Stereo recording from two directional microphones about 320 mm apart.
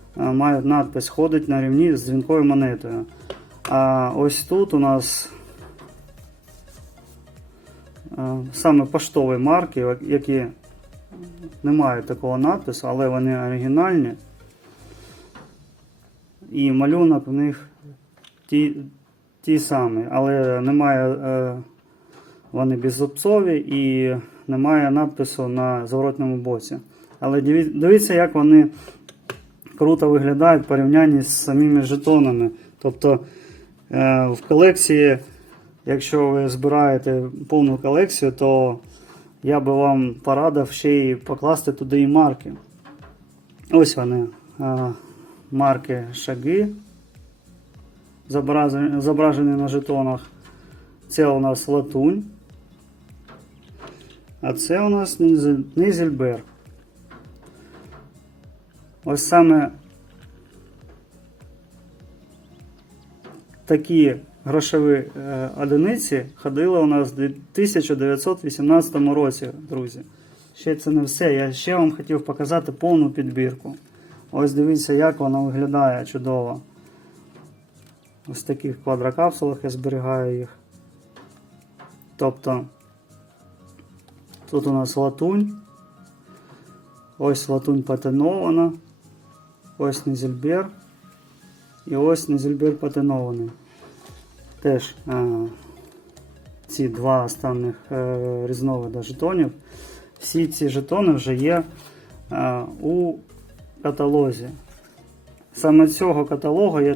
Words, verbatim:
мають надпис «Ходить на рівні з дзвінкою монетою». А ось тут у нас саме поштові марки, які не мають такого надпису, але вони оригінальні. І малюнок в них ті, ті самі, але немає, вони беззубцові і немає надпису на зворотному боці. Але дивіться, як вони круто виглядають в порівнянні з самими жетонами. Тобто в колекції, якщо ви збираєте повну колекцію, то я би вам порадив ще й покласти туди і марки. Ось вони, марки шаги, зображені на жетонах. Це у нас латунь, а це у нас Нізельбер. Ось саме такі грошові одиниці ходили у нас в тисяча дев'ятсот вісімнадцятому році, друзі. Ще це не все, я ще вам хотів показати повну підбірку. Ось дивіться, як вона виглядає чудово. Ось в таких квадрокапсулах я зберігаю їх. Тобто, тут у нас латунь, ось латунь патинована, ось Нізельбер і ось Нізельбер патинований. Теж а, ці два останніх а, різновида жетонів. Всі ці жетони вже є а, у каталозі. Саме цього каталогу я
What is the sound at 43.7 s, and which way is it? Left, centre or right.
A man's voice, right.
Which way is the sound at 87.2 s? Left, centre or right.
Centre.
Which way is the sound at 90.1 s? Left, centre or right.
Centre.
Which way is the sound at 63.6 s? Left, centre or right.
Centre.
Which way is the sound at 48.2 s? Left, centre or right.
Centre.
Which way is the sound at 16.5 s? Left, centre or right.
Centre.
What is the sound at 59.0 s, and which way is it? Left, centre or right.
A man's voice, centre.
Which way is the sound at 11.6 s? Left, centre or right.
Centre.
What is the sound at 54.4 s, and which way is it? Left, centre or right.
A man's voice, right.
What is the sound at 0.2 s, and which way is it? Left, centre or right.
Speech, centre.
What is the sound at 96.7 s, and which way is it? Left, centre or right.
Speech, centre.